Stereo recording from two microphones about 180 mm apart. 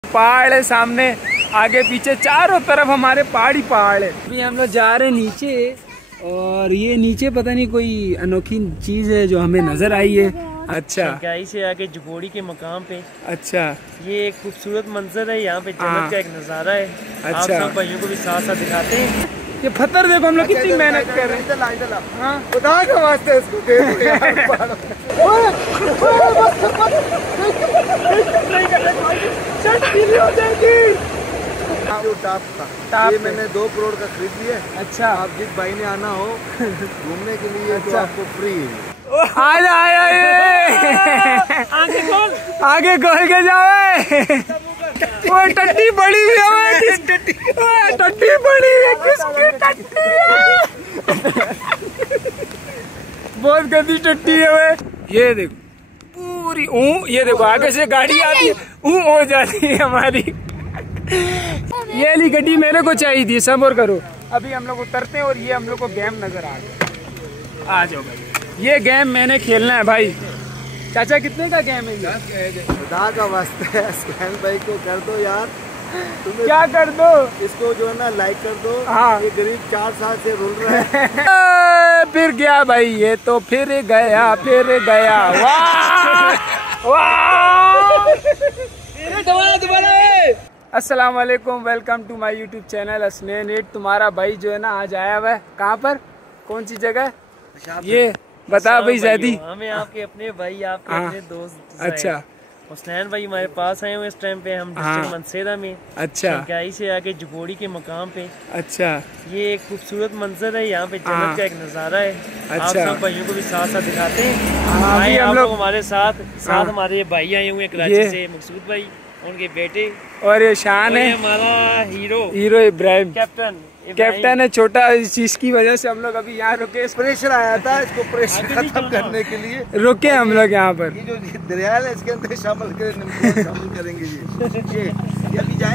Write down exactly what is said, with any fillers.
पहाड़ है सामने, आगे पीछे चारों तरफ हमारे पहाड़ी पहाड़ है। अभी हम लोग जा रहे हैं नीचे, और ये नीचे पता नहीं कोई अनोखी चीज है जो हमें नजर आई है। अच्छा, गहराई से आगे जुगोड़ी के मकाम पे। अच्छा, ये एक खूबसूरत मंजर है, यहाँ पे जन्नत का एक नजारा है। अच्छा, आप सब भाइयों को भी साथ साथ दिखाते हैं। ये पत्थर देखो, हम लोग कितनी मेहनत कर रहे हैं। खुदा के वास्ते इसको दे दो यार। ये मैंने दो करोड़ का खरीद लिया। अच्छा, आप जिस भाई ने आना हो घूमने के लिए तो आपको फ्री है। आया आया आगे खोल आगे खोल के जाओ। वो टट्टी बड़ी हुई है, टट्टी बड़ी है, किसकी टट्टी है? बहुत गंदी टट्टी है वे। ये देखो पूरी ऊ, ये देखो आगे से गाड़ी आती है, ऊ हो जाती है हमारी। ये वाली गड्डी मेरे को चाहिए थी, सब्र करो। अभी हम लोग उतरते हैं और ये हम लोग को गेम नजर आ गया। आ जाओ भाई, ये गेम मैंने खेलना है भाई। चाचा कितने का गेम है? खुदा का वास्ते स्कैन भाई को कर दो यार। क्या कर दो? इसको जो है ना लाइक कर दो। हाँ, ये गरीब चार साल से रुल रहा है। फिर गया भाई, ये तो फिर गया फिर गया। वाह वाह। अस्सलाम वालेकुम, welcome to my YouTube channel Hasnain eight. तुम्हारा भाई जो है ना आज आया हुआ है। कहाँ पर, कौन सी जगह ये बता भाई ज़ैदी? हमें आपके अपने भाई, आपके अपने दोस्त। अच्छा, हुसैन भाई हमारे पास आए हुए इस टाइम पे। हम डिस्ट्रिक्ट मनसेरा में। अच्छा, गहराई से आगे जुगोड़ी के मकाम पे। अच्छा, ये एक खूबसूरत मंजर है, यहाँ पे जन्नत का एक नजारा है। अच्छा, आप सब भाइयों को भी साथ साथ दिखाते हैं। आए हम लोग हमारे साथ साथ हमारे भाई आए हुए कराची से, मकसूद भाई, उनके बेटे, और ये शान है हमारा hero hero Ibrahim, captain captain है छोटा। इस चीज की वजह से हम लोग अभी यहाँ रुके। प्रेशर आया था, इसको प्रेशर खत्म करने के लिए रुके हम लोग यहाँ पर। ये जो दरिया है इसके अंदर शामिल करेंगे जी। ये अभी जाए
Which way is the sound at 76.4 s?
20° left (ahead or behind).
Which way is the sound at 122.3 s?
10° left (ahead or behind).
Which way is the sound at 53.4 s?
20° right (ahead or behind).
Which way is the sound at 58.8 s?
10° right (ahead or behind).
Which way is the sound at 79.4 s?
25° left (ahead or behind).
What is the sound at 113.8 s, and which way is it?
Speech, 75° left (ahead or behind).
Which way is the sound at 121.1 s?
55° left (ahead or behind).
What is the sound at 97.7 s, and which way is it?
Speech, 65° left (ahead or behind).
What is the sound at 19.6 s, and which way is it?
Speech, 20° right (ahead or behind).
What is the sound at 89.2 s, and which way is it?
A man's voice, 30° right (ahead or behind).